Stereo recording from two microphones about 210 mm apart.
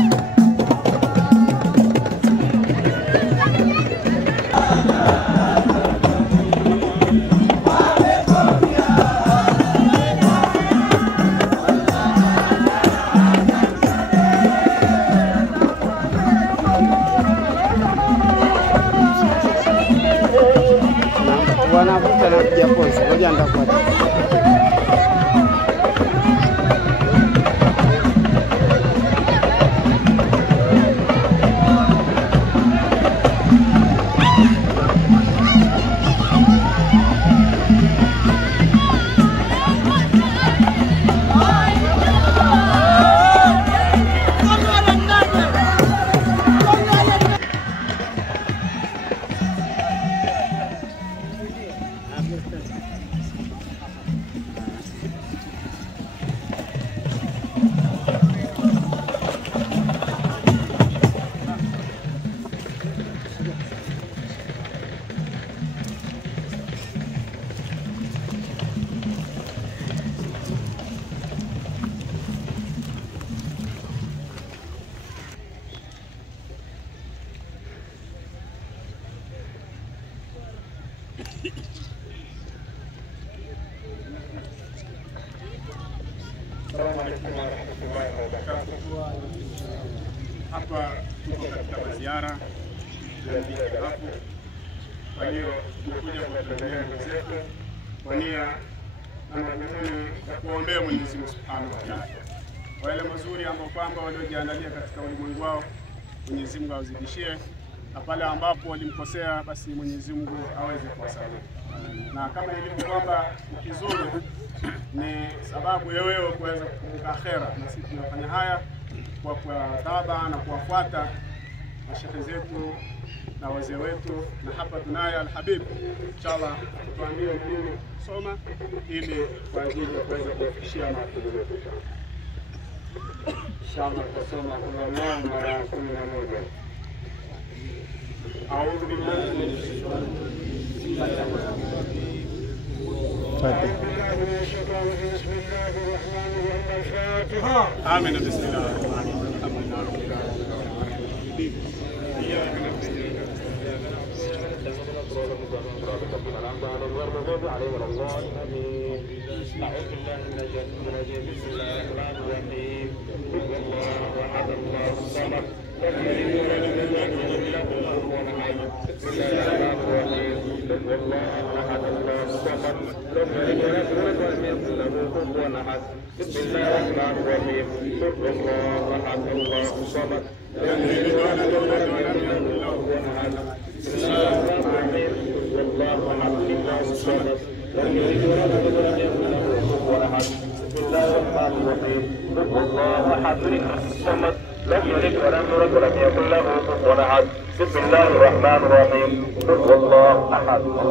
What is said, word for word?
Wanavuta na kuja pozi, ngoja ndafuata. Assalamualaikum warahmatullahi wabarakatuh. Hapa tuko katika ziara ya Dira Galafu. Kwa hiyo tumekuja kuwatembelea ndugu zetu kwa nia na madhumuni ya kuombea Mwenyezi Mungu Subhanahu wa Ta'ala kwa yale mazuri ambayo kwamba waliojiandalia katika ulimwengu wao. Mwenyezi Mungu awazidishie, na pale ambapo walimkosea basi Mwenyezi Mungu aweze kuwasamehe. Na kama ilivyo kwamba ukizuru ni sababu ya wewe kuweza kukumbuka akhera, na sisi tunafanya haya kwa kuwataba na kuwafuata mashehe zetu na wazee wetu. Na hapa tunaye Al-Habib, inshallah tuambie nini soma ili kwa ajili ya kuweza kufikishia mafunzo yetu. Inshallah tusoma Qur'an mara kumi na moja. A'udhu billahi minash shaitani آمين بسم الله الرحمن الرحيم. بسم الله الرحمن الرحيم. قل الله احد الله الصمد لم يلد ولم يولد ولم يكن له كفوا احد. بسم الله الرحمن الرحيم. والله احد الله الصمد لم يلد ولم يولد ولم يكن له كفوا احد. بسم الله الرحمن الرحيم. قل الله احد الله الصمد لم يلد ولم يولد ولم يكن له كفوا احد. بسم الله الرحمن الرحيم. قل الله احد.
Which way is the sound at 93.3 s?
50° left (ahead or behind).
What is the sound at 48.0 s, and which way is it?
Music, 45° left (ahead or behind).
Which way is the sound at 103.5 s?
60° left (ahead or behind).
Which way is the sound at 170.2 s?
60° left (ahead or behind).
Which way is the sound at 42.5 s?
Centre (ahead or behind).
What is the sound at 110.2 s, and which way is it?
Speech, 55° left (ahead or behind).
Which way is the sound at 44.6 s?
Centre (ahead or behind).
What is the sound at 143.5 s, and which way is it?
Speech, 55° left (ahead or behind).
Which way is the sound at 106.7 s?
5° left (ahead or behind).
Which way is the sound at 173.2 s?
60° left (ahead or behind).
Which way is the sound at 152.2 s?
50° left (ahead or behind).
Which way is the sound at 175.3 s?
60° left (ahead or behind).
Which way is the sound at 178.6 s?
70° left (ahead or behind).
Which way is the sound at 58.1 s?
30° left (ahead or behind).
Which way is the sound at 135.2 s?
60° left (ahead or behind).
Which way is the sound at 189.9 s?
30° left (ahead or behind).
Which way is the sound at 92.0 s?
5° left (ahead or behind).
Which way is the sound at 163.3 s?
50° left (ahead or behind).